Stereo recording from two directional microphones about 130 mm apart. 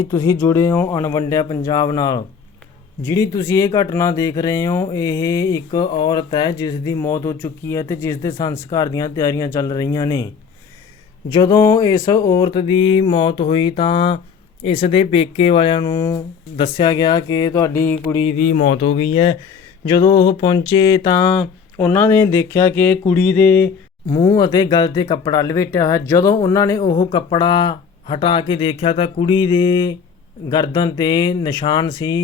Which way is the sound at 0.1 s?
20° left (ahead or behind).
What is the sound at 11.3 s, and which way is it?
Speech, 30° left (ahead or behind).